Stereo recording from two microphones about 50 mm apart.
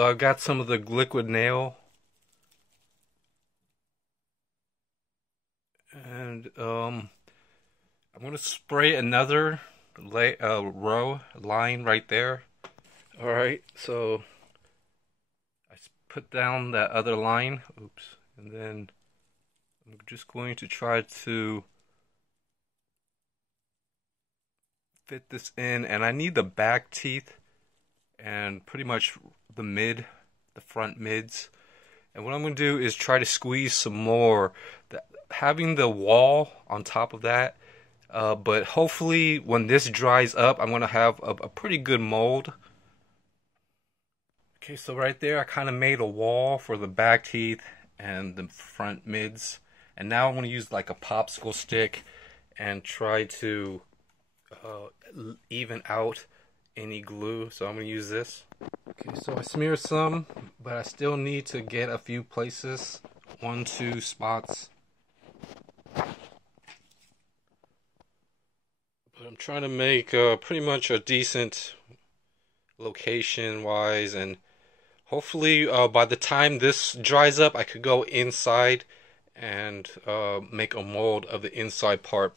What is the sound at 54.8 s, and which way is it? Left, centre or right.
Speech, centre.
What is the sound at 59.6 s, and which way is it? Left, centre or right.
Speech, centre.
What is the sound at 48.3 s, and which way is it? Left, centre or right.
Speech, right.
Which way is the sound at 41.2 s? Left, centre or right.
Centre.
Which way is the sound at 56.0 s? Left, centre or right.
Right.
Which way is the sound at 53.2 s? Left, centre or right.
Left.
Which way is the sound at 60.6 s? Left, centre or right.
Right.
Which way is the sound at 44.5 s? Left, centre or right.
Right.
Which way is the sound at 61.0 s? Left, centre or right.
Centre.